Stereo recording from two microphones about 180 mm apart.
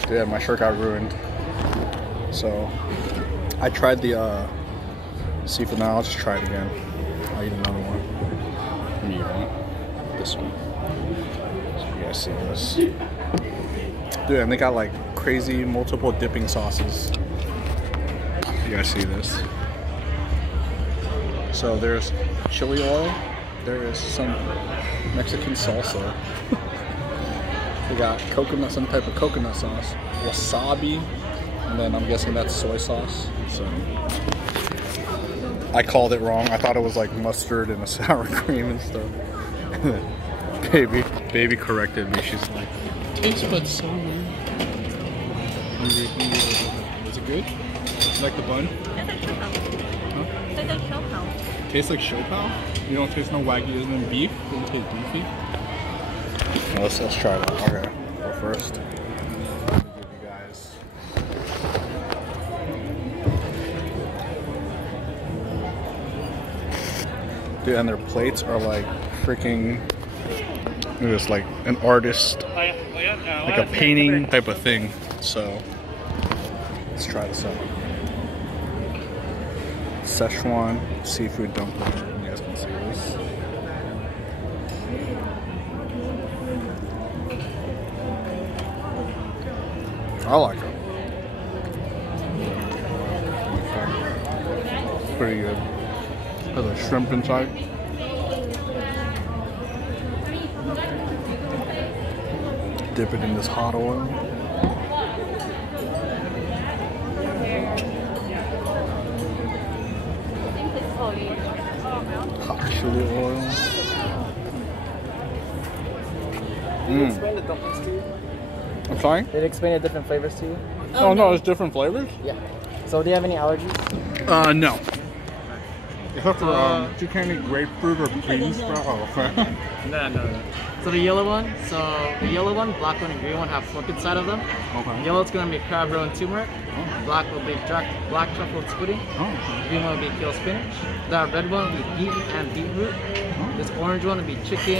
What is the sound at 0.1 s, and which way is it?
Speech, 5° left (ahead or behind).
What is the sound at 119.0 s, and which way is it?
Speech, 5° right (ahead or behind).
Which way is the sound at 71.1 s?
5° left (ahead or behind).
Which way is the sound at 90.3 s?
Centre (ahead or behind).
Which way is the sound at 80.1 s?
10° right (ahead or behind).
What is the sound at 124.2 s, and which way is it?
Speech, 20° right (ahead or behind).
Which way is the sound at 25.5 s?
30° left (ahead or behind).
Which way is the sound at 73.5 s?
5° left (ahead or behind).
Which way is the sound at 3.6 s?
Centre (ahead or behind).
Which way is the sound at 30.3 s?
30° right (ahead or behind).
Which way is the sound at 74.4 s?
Centre (ahead or behind).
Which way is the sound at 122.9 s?
20° left (ahead or behind).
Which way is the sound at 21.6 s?
15° right (ahead or behind).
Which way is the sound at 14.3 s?
Centre (ahead or behind).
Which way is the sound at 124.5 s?
Centre (ahead or behind).